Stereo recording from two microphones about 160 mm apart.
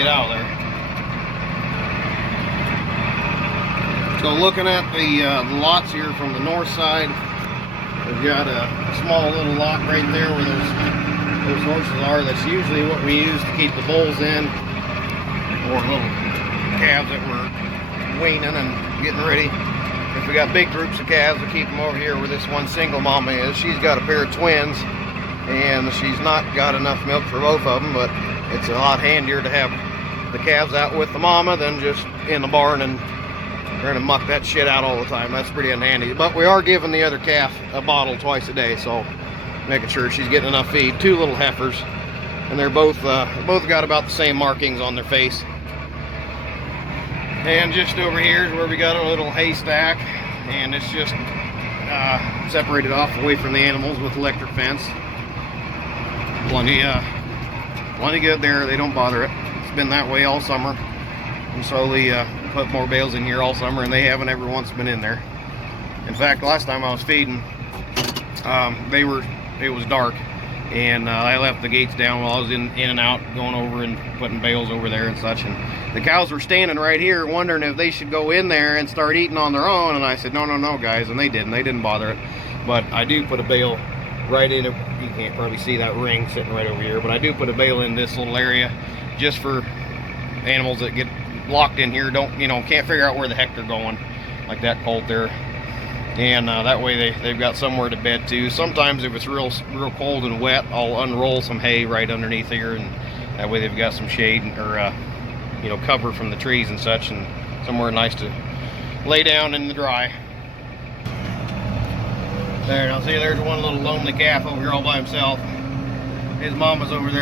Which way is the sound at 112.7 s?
5° left (ahead or behind).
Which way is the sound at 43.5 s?
20° right (ahead or behind).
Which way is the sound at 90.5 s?
5° right (ahead or behind).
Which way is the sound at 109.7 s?
10° right (ahead or behind).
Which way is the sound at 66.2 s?
20° right (ahead or behind).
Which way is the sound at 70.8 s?
15° right (ahead or behind).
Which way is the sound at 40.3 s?
35° right (ahead or behind).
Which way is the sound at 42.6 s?
35° right (ahead or behind).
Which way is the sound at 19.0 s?
20° right (ahead or behind).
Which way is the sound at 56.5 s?
5° right (ahead or behind).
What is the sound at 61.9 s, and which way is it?
Speech, 15° right (ahead or behind).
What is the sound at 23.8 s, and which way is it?
Speech, 15° right (ahead or behind).